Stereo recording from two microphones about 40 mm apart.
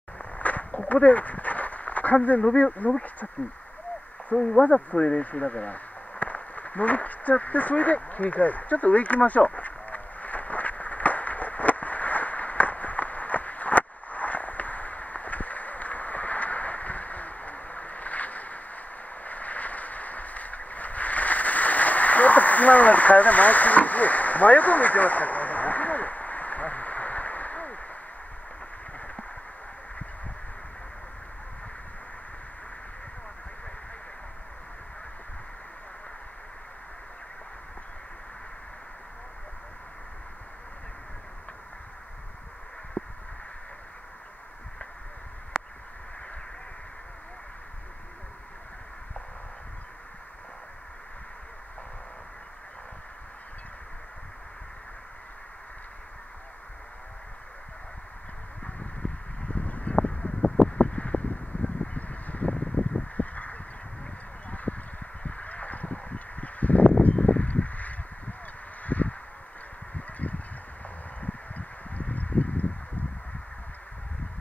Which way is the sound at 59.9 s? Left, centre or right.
Left.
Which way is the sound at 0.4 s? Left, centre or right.
Left.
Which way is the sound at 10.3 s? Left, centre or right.
Left.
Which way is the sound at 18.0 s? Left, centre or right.
Left.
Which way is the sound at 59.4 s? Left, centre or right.
Left.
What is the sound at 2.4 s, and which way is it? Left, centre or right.
Speech, left.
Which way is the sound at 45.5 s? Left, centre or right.
Centre.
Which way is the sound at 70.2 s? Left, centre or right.
Left.